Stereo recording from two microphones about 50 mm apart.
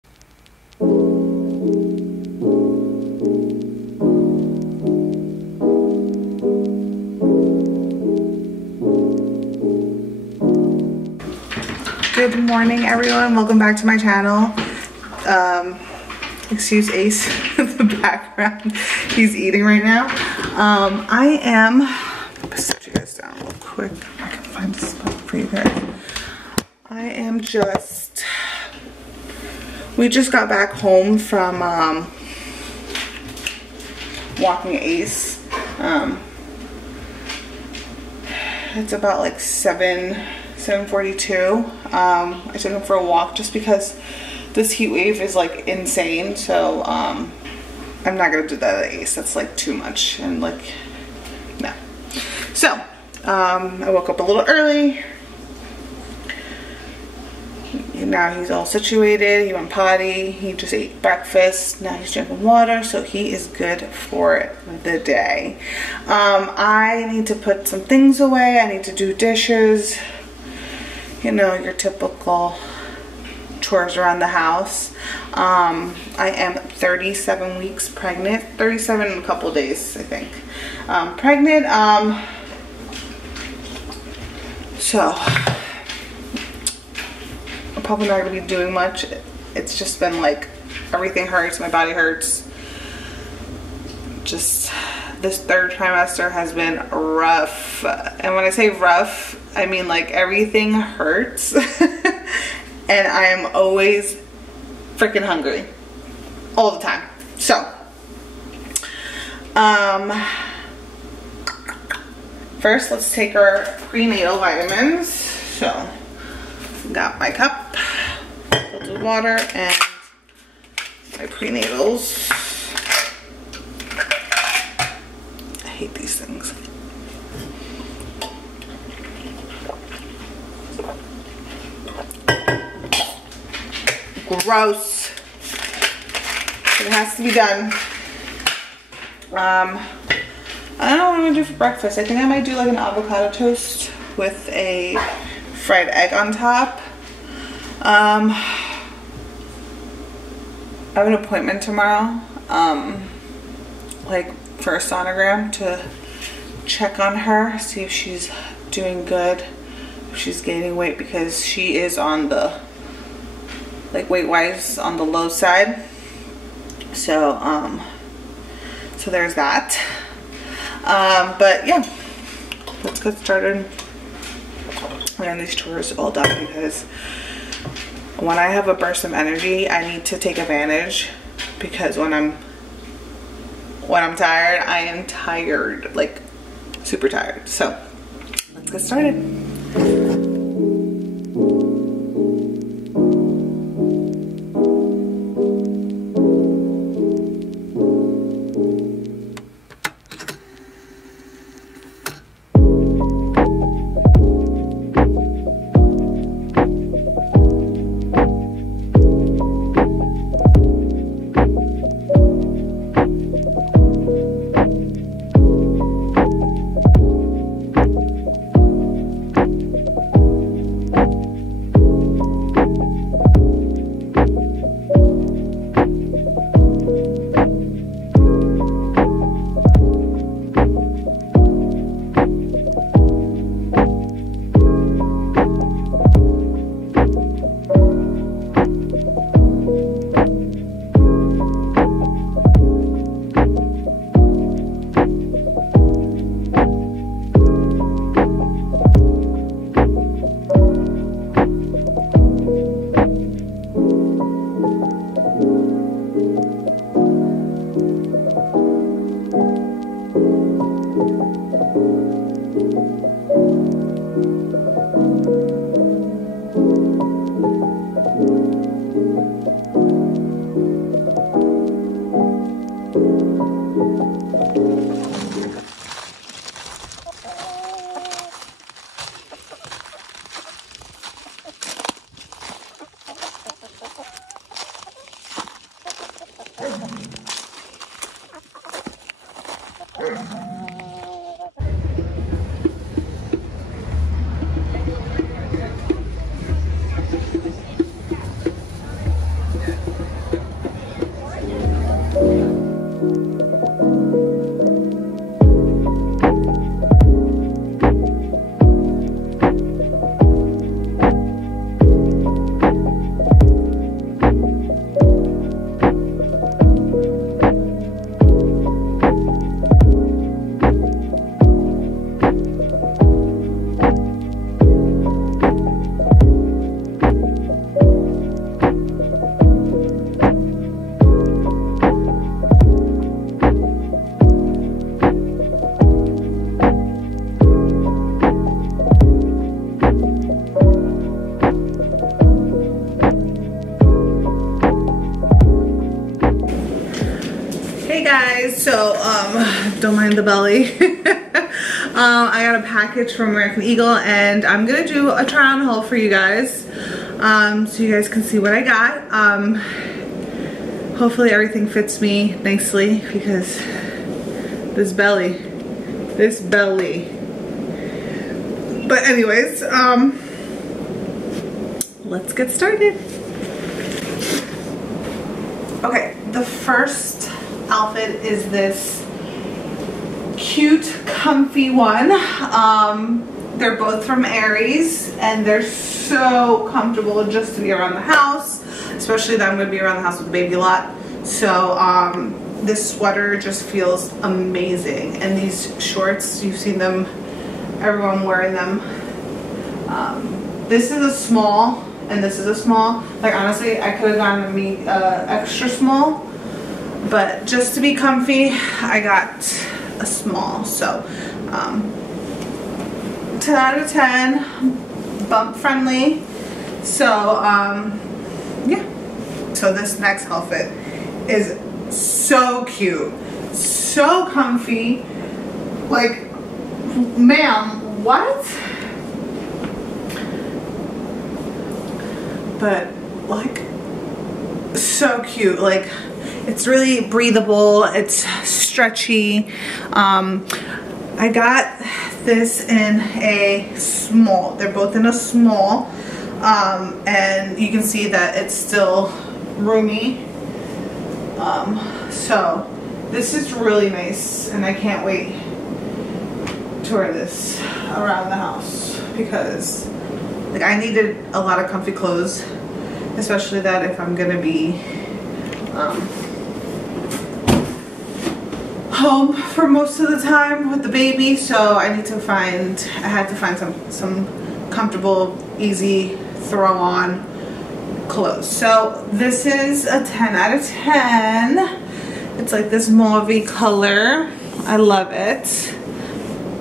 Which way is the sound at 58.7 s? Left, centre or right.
Centre.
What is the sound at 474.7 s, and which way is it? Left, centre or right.
A woman's voice, centre.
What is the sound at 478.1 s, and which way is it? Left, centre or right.
A woman's voice, centre.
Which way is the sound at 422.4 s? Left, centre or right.
Centre.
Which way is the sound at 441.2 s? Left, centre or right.
Centre.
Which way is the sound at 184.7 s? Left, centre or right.
Centre.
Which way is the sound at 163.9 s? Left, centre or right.
Centre.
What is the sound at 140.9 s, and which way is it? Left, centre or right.
A woman's voice, centre.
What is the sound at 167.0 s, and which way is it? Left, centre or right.
Speech, centre.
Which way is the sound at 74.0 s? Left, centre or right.
Centre.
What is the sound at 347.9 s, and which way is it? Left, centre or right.
A woman's voice, centre.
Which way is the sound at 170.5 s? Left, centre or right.
Centre.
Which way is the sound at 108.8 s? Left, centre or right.
Centre.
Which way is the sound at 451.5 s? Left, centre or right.
Centre.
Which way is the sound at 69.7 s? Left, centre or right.
Centre.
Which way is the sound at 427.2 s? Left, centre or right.
Centre.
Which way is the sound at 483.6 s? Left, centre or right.
Right.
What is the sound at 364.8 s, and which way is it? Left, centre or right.
A woman's voice, centre.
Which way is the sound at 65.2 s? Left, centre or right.
Left.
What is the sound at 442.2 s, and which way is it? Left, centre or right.
A woman's voice, centre.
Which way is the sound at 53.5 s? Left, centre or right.
Centre.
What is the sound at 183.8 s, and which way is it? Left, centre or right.
A man's voice, centre.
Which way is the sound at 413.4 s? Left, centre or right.
Centre.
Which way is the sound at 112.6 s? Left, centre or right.
Centre.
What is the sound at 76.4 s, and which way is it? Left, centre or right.
A woman's voice, centre.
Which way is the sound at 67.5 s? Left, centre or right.
Centre.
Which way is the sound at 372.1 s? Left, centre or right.
Centre.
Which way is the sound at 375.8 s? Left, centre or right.
Centre.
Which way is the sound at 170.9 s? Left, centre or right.
Centre.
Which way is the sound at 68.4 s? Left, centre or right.
Centre.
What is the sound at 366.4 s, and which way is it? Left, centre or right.
A woman's voice, centre.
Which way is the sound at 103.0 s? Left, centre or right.
Centre.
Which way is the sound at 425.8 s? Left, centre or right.
Centre.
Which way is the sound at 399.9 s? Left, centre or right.
Centre.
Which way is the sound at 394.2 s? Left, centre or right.
Centre.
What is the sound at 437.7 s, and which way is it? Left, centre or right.
A woman's voice, centre.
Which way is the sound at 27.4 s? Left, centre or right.
Centre.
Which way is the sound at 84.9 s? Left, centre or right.
Centre.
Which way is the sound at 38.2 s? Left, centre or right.
Centre.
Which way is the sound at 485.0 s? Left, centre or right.
Centre.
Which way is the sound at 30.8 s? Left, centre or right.
Left.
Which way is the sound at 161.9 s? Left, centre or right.
Centre.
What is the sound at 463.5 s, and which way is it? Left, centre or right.
A woman's voice, centre.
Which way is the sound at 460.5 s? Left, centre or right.
Centre.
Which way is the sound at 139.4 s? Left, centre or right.
Centre.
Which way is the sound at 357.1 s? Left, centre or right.
Centre.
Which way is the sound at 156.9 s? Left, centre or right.
Centre.